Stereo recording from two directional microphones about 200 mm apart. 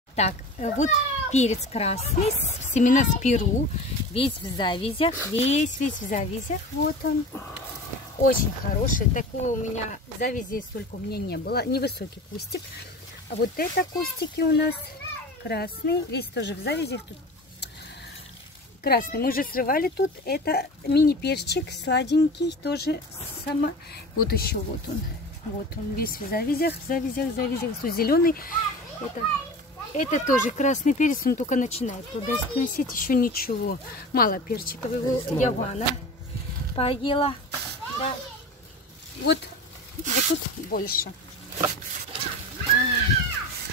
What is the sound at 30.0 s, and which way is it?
Speech, 40° left (ahead or behind).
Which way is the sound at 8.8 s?
40° left (ahead or behind).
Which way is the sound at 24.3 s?
50° left (ahead or behind).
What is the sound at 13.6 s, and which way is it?
A woman's voice, 50° left (ahead or behind).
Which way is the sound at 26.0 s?
50° left (ahead or behind).